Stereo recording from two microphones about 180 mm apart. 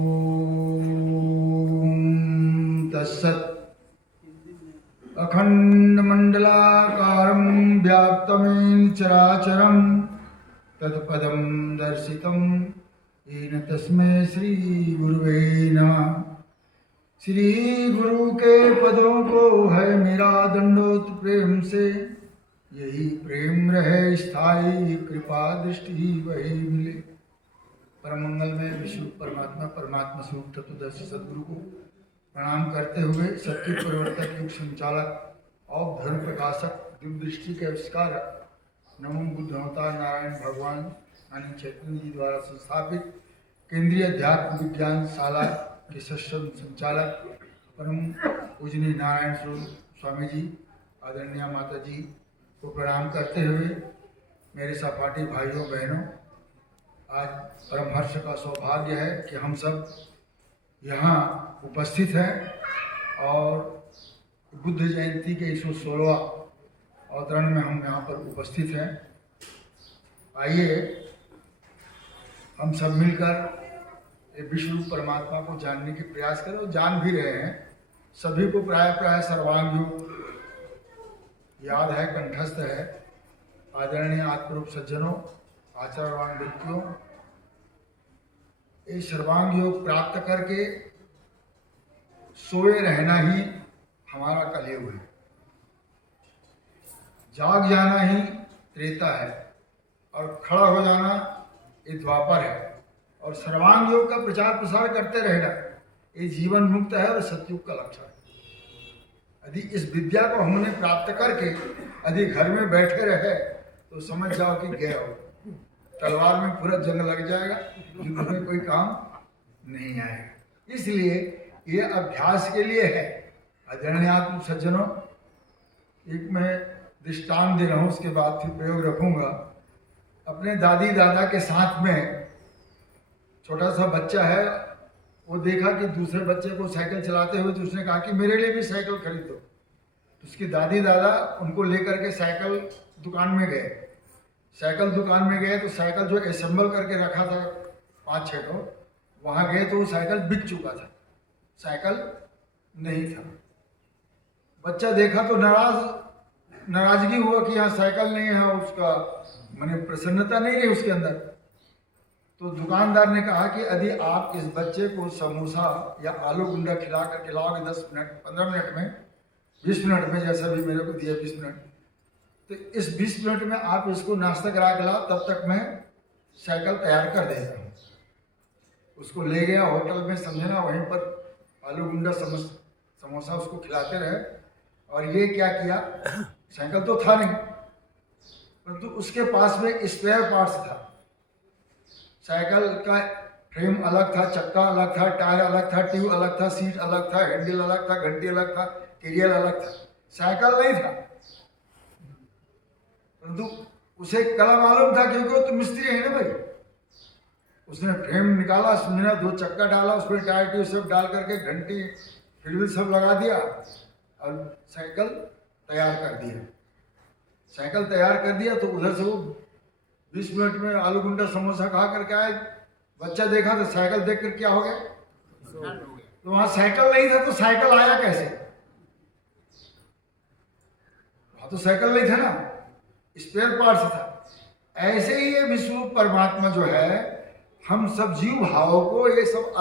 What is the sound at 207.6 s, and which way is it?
A man's voice, 60° right (ahead or behind).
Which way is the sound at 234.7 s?
60° right (ahead or behind).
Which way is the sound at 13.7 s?
60° right (ahead or behind).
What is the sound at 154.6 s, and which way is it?
A man's voice, 60° right (ahead or behind).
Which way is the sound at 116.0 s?
60° right (ahead or behind).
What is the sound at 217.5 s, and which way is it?
A man's voice, 60° right (ahead or behind).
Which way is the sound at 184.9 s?
60° right (ahead or behind).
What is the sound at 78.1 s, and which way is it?
A man's voice, 60° right (ahead or behind).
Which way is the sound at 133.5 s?
60° right (ahead or behind).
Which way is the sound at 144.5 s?
60° right (ahead or behind).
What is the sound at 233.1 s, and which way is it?
A man's voice, 60° right (ahead or behind).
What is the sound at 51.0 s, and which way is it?
A man's voice, 60° right (ahead or behind).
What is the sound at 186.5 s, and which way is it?
A man's voice, 60° right (ahead or behind).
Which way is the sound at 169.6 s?
60° right (ahead or behind).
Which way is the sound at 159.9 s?
60° right (ahead or behind).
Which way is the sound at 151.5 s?
60° right (ahead or behind).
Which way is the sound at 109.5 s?
60° right (ahead or behind).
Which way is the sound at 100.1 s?
60° right (ahead or behind).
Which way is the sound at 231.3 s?
60° right (ahead or behind).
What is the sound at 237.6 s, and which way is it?
A man's voice, 60° right (ahead or behind).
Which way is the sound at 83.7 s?
60° right (ahead or behind).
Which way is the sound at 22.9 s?
60° right (ahead or behind).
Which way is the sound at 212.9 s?
60° right (ahead or behind).